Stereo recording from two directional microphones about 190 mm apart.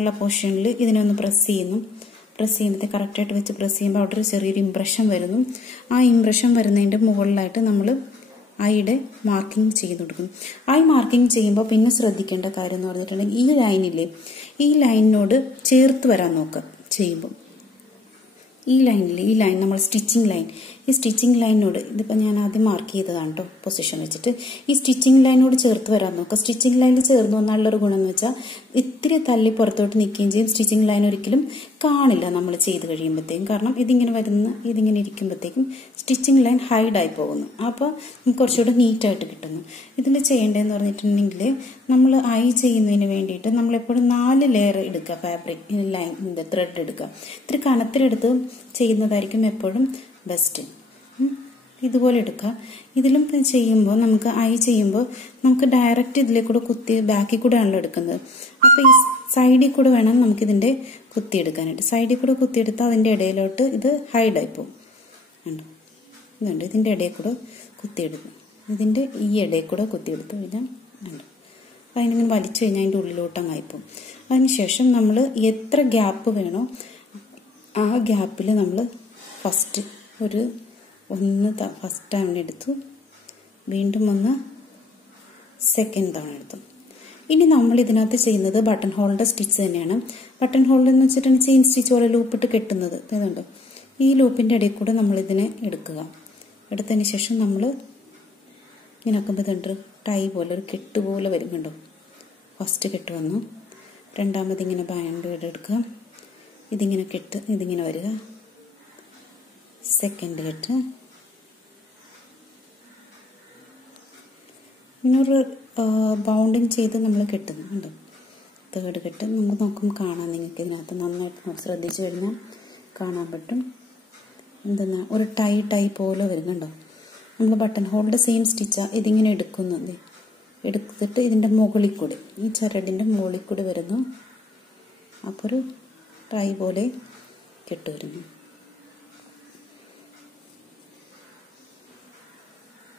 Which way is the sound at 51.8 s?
35° left (ahead or behind).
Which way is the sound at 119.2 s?
30° left (ahead or behind).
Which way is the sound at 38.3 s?
30° left (ahead or behind).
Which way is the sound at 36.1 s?
35° left (ahead or behind).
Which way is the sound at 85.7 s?
30° left (ahead or behind).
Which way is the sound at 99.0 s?
30° left (ahead or behind).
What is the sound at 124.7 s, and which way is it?
Speech, 20° left (ahead or behind).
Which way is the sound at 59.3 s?
35° left (ahead or behind).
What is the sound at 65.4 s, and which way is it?
A woman's voice, 30° left (ahead or behind).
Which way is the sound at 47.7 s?
30° left (ahead or behind).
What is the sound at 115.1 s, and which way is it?
Speech, 30° left (ahead or behind).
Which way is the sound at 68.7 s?
30° left (ahead or behind).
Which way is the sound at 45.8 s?
30° left (ahead or behind).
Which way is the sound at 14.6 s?
35° left (ahead or behind).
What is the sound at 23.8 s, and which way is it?
A woman's voice, 25° left (ahead or behind).